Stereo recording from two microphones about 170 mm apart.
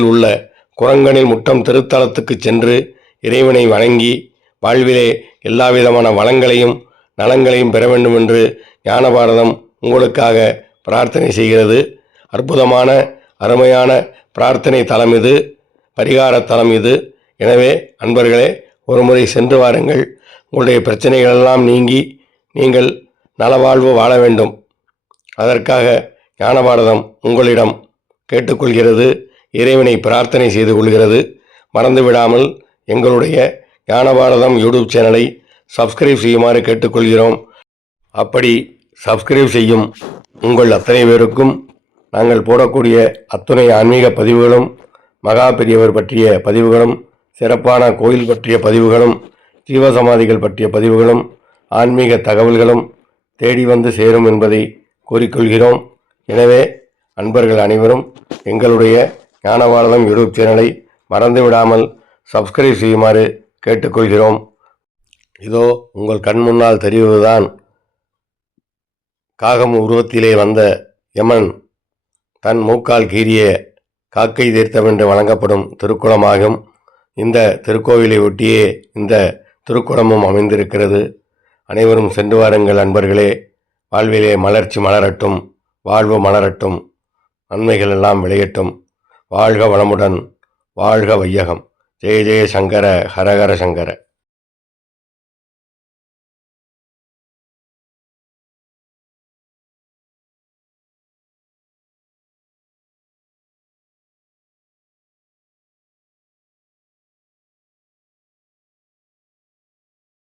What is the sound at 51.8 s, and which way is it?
A man's voice, 5° right (ahead or behind).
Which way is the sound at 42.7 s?
5° right (ahead or behind).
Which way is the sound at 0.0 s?
5° left (ahead or behind).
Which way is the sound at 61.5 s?
20° left (ahead or behind).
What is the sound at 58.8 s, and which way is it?
Speech, 45° left (ahead or behind).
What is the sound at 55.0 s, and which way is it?
A man's voice, 5° right (ahead or behind).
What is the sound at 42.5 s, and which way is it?
Speech, 15° left (ahead or behind).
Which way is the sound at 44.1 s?
10° right (ahead or behind).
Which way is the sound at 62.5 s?
40° left (ahead or behind).